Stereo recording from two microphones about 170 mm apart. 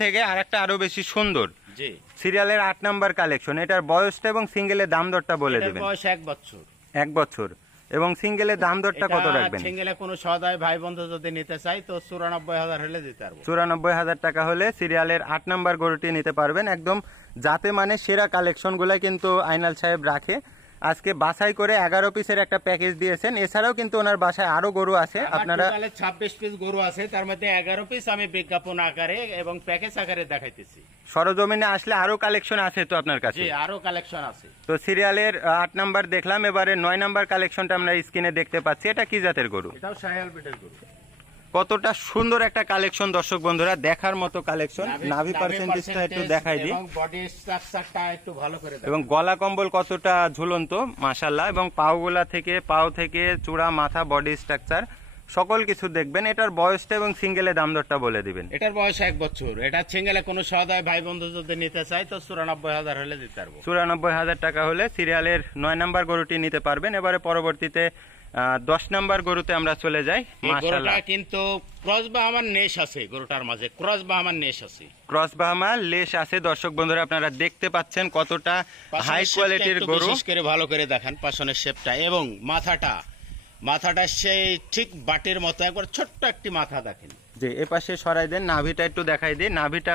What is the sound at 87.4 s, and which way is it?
Speech, 15° left (ahead or behind).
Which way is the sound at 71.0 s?
60° right (ahead or behind).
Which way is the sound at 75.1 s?
10° right (ahead or behind).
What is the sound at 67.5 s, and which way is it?
A man's voice, 15° right (ahead or behind).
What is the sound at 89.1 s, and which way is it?
Speech, centre (ahead or behind).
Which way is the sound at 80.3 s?
45° right (ahead or behind).